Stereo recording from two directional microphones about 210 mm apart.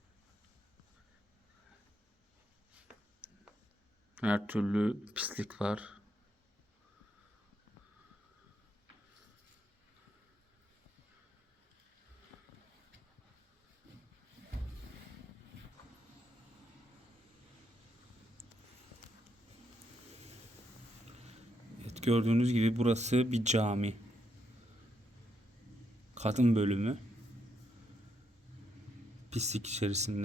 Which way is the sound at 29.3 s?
30° right (ahead or behind).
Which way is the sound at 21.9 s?
30° right (ahead or behind).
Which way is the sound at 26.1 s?
35° right (ahead or behind).